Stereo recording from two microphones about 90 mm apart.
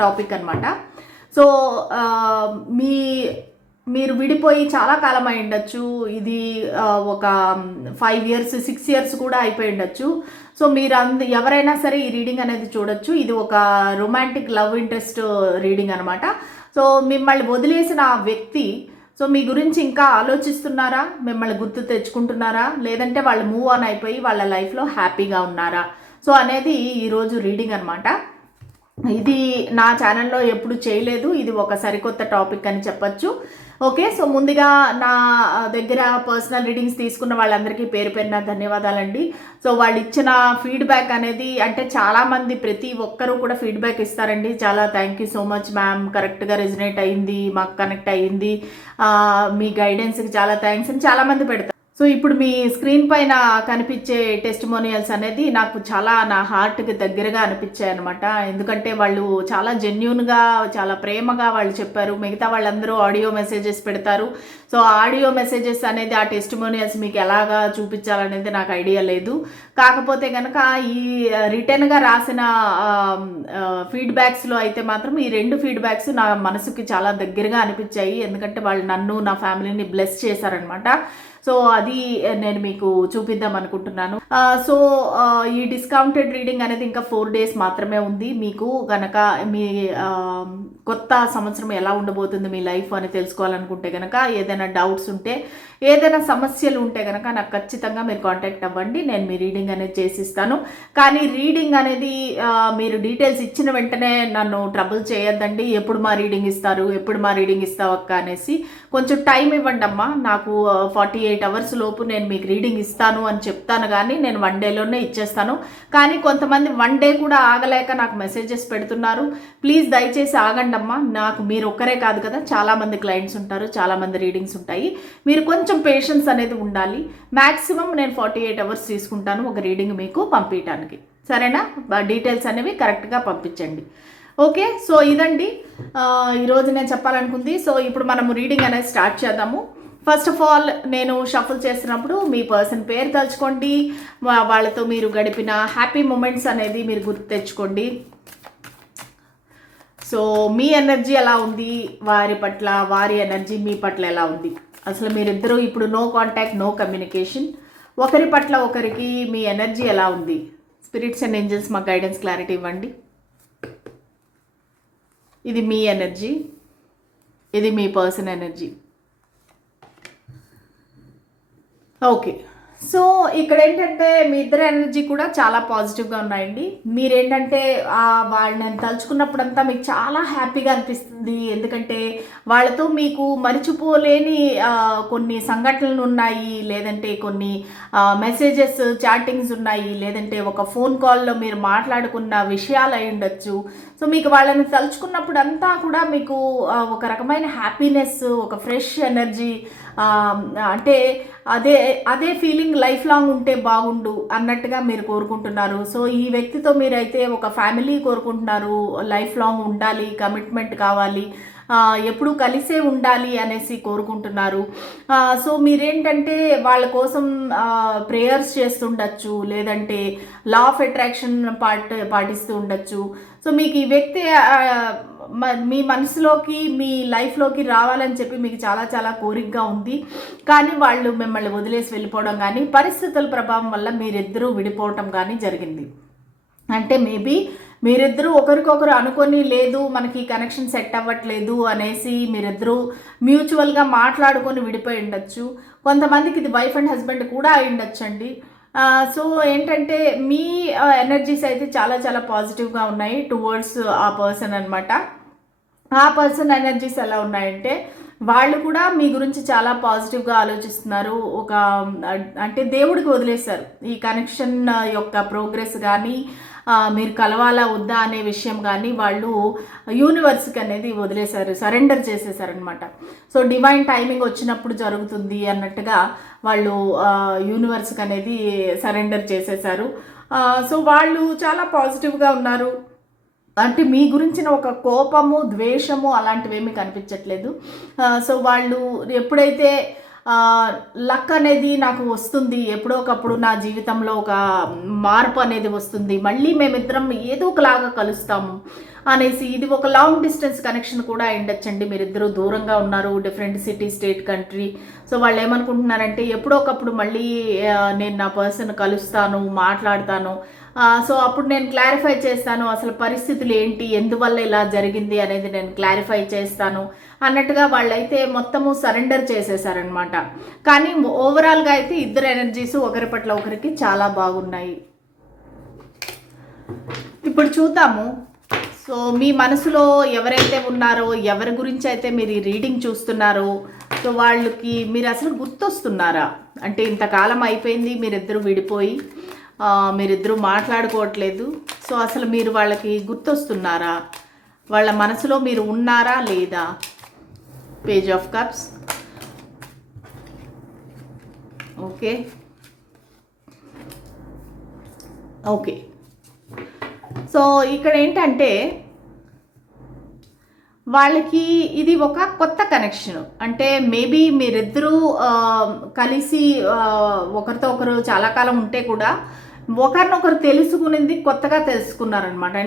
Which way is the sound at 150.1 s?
Centre (ahead or behind).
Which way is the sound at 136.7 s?
25° left (ahead or behind).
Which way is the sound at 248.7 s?
15° left (ahead or behind).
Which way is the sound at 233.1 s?
20° left (ahead or behind).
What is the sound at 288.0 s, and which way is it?
A woman's voice, 30° left (ahead or behind).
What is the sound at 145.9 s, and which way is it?
A woman's voice, 20° left (ahead or behind).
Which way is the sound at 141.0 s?
15° left (ahead or behind).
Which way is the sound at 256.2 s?
25° left (ahead or behind).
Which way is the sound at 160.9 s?
10° right (ahead or behind).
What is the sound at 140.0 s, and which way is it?
Speech, 5° left (ahead or behind).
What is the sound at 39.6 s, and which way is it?
A woman's voice, 15° left (ahead or behind).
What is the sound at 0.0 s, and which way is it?
A woman's voice, 25° left (ahead or behind).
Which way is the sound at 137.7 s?
5° right (ahead or behind).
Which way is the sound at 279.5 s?
15° left (ahead or behind).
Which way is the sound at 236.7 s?
20° left (ahead or behind).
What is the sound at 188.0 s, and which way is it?
A woman's voice, 15° left (ahead or behind).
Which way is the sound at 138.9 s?
20° left (ahead or behind).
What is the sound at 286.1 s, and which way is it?
A woman's voice, 35° left (ahead or behind).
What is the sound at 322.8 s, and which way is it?
A woman's voice, 15° left (ahead or behind).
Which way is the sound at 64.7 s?
15° left (ahead or behind).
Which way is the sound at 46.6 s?
15° left (ahead or behind).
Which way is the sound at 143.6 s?
5° left (ahead or behind).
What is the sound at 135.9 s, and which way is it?
Speech, 50° left (ahead or behind).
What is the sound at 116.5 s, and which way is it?
A woman's voice, 10° left (ahead or behind).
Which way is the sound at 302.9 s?
15° left (ahead or behind).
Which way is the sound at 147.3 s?
5° left (ahead or behind).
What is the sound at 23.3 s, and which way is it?
A woman's voice, 20° left (ahead or behind).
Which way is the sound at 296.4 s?
20° left (ahead or behind).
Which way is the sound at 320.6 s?
Centre (ahead or behind).